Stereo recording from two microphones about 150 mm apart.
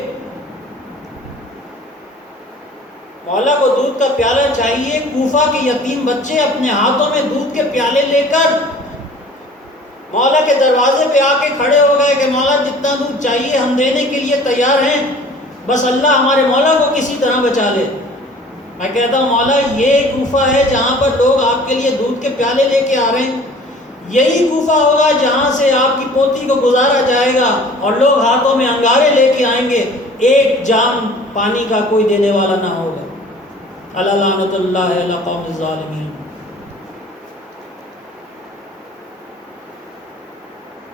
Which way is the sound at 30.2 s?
55° left (ahead or behind).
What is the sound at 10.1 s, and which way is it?
A man's voice, 55° left (ahead or behind).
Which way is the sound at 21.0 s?
55° left (ahead or behind).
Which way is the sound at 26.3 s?
55° left (ahead or behind).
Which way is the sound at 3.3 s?
55° left (ahead or behind).